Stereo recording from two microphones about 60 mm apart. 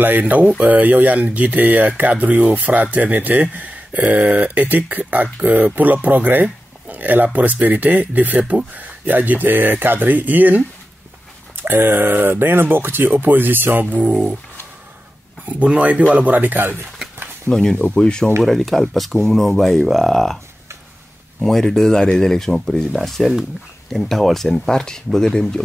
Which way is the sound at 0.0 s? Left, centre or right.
Right.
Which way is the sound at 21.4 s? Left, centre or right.
Centre.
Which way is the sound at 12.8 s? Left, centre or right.
Right.